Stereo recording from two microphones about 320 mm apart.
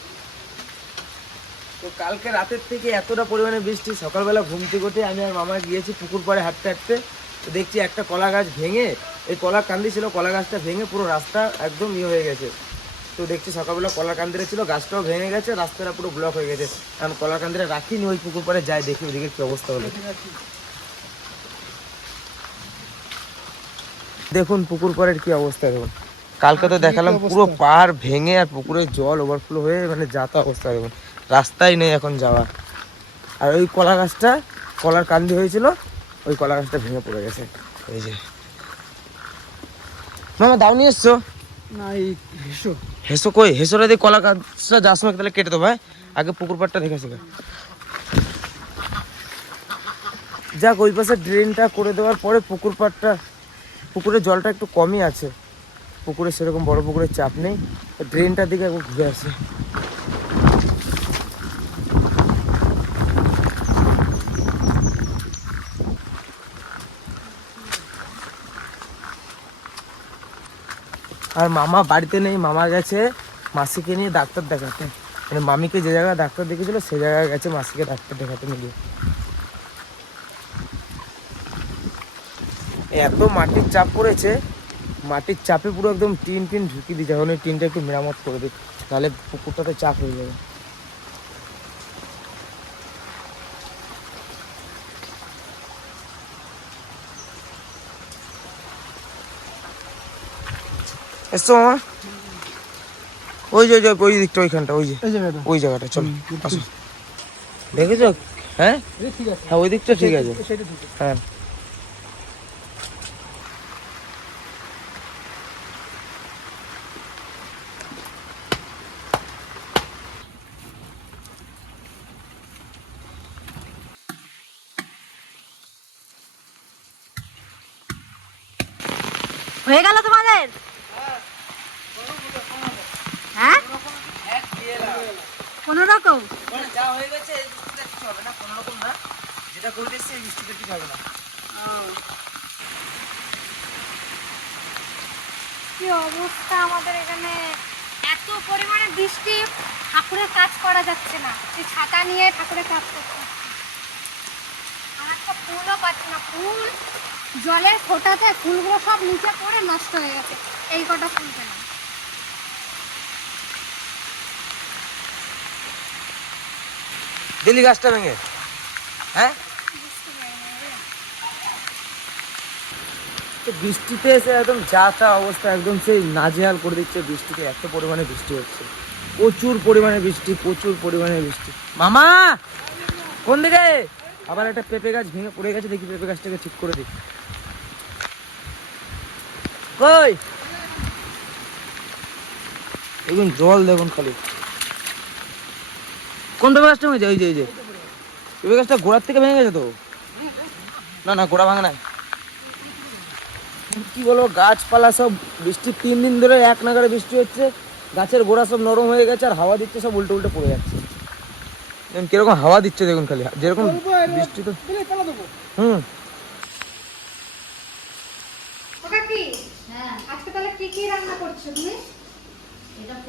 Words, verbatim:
তো কালকে রাতের থেকে এতটা পরিমাণে বৃষ্টি, সকালবেলা ঘুম থেকে উঠে আমি আর মামা গিয়েছি পুকুর পাড়ে হাঁটতে হাঁটতে। তো দেখছি একটা কলা গাছ ভেঙে, এই কলা কান্দি ছিল, কলা গাছটা ভেঙে পুরো রাস্তা একদম ইয়ে হয়ে গেছে। তো দেখছি সকালবেলা কলা কান্দিরে ছিল, গাছটাও ভেঙে গেছে, রাস্তাটা পুরো ব্লক হয়ে গেছে। কারণ কলা কান্দিরে রাখিনি, ওই পুকুর পাড়ে যাই দেখি ওদিকে কি অবস্থা হলো। দেখুন পুকুর পাড়ের কি অবস্থা। দেখুন কালকে তো দেখালাম পুরো পাহাড় ভেঙে আর পুকুরের জল ওভারফ্লো হয়ে মানে যাতা অবস্থা। দেখুন রাস্তাই নেই এখন যাওয়া। আর ওই কলা গাছটা, কলার কান্দি হয়েছিল, ওই কলা গাছটা ভেঙে পড়ে গেছে। এই যে মামা দাও নিয়ে এসছো না, এই হেসো হেসো কই হেসোটা দিয়ে কলা গাছটা যাস না, তাহলে কেটে দেবো। হ্যাঁ আগে পুকুর পাড়টা দেখেছি। যাক ওই পাশে ড্রেনটা করে দেওয়ার পরে পুকুর পাড়টা, পুকুরের জলটা একটু কমই আছে, পুকুরে সেরকম বড় পুকুরের চাপ নেই। ড্রেনটার দিকে একটু ঘুরে আসে। আর মামা বাড়িতে নেই, মামা গেছে মাসিকে নিয়ে ডাক্তার দেখাতে। মানে মামিকে যে জায়গায় ডাক্তার দেখেছিল সেই জায়গায় গেছে মাসিকে ডাক্তার দেখাতে মিলিয়ে। এত মাটির চাপ পড়েছে, মাটির চাপে পুরো একদম টিন টিন ঢুকিয়ে দিচ্ছে। এখন ওই টিনটা একটু মেরামত করে দিই, তাহলে পুকুরটাতে চাপ হয়ে যাবে। এসছো মামা? ওই যে ওই দিকটা, ওইখানটা, ওই যে ওই জায়গাটা, চলো আসো। দেখেছো? হ্যাঁ হ্যাঁ ওই দিকটা ঠিক আছে। হ্যাঁ হয়ে গেল তোমাদের? হ্যাঁ কোনো রকম যা হয়ে গেছে এই বৃষ্টিতে কিছু হবে না, কোনো রকম না, যেটা করে দিচ্ছে এই বৃষ্টিতে ঠিক হবে না। কি অবস্থা আমাদের এখানে, এত পরিমাণে বৃষ্টি, ঠাকুরের কাজ করা যাচ্ছে না। এই ছাতা নিয়ে ঠাকুরের কাজ করতে, আর একটা ফুলও পাচ্ছি না। ফুল জলের ফোঁটাতে ফুলগুলো সব নিচে পড়ে নষ্ট হয়ে গেছে। এই কটা ফুল পেলাম। দিল্লি গাছটা ভেঙে, হ্যাঁ বৃষ্টিতে এসে একদম যা তা অবস্থা, একদম সেই নাজেহাল করে দিচ্ছে বৃষ্টিতে। এত পরিমাণে বৃষ্টি হচ্ছে, প্রচুর পরিমাণে বৃষ্টি, প্রচুর পরিমাণে বৃষ্টি। মামা কোন দিকে? আবার একটা পেঁপে গাছ ভেঙে পড়ে গেছে, দেখি পেঁপে গাছটাকে ঠিক করে দিই। কই দেখুন জল, দেখুন খালি। কোন পেঁপে গাছটা ভেঙেছে? ওই যে ওই যে পেঁপে গাছটা গোড়ার থেকে ভেঙে গেছে তো। না না গোড়া ভাঙা নাই, কি বলবো, গাছপালা সব বৃষ্টি তিন দিন ধরে এক নাগারে বৃষ্টি হচ্ছে, গাছের গোড়া সব নরম হয়ে গেছে, আর হাওয়া দিচ্ছে সব উল্টো উল্টো পড়ে যাচ্ছে। কিরকম হাওয়া দিচ্ছে দেখুন খালি, যেরকম বৃষ্টি তো। হুম আজকে তাহলে কি কি রান্না করছো তুমি?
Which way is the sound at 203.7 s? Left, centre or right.
Centre.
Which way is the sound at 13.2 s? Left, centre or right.
Centre.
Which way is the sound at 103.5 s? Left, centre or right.
Centre.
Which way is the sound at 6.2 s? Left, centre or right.
Centre.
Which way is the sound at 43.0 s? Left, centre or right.
Centre.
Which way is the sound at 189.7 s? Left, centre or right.
Centre.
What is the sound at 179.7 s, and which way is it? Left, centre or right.
Speech, centre.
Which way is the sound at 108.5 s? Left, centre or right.
Centre.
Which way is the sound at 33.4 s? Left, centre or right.
Centre.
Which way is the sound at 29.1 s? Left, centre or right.
Centre.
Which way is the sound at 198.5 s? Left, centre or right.
Right.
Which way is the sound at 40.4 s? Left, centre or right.
Centre.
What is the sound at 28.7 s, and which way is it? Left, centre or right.
Speech, centre.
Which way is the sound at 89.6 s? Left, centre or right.
Centre.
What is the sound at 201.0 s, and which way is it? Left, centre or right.
Speech, right.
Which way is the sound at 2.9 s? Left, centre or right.
Centre.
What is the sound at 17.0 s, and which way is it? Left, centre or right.
Speech, centre.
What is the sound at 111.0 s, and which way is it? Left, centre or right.
Speech, centre.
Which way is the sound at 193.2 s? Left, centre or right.
Right.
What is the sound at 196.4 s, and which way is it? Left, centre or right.
Speech, right.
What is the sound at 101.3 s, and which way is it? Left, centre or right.
Speech, centre.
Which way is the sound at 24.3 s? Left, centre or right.
Centre.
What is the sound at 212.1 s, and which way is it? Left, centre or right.
Speech, centre.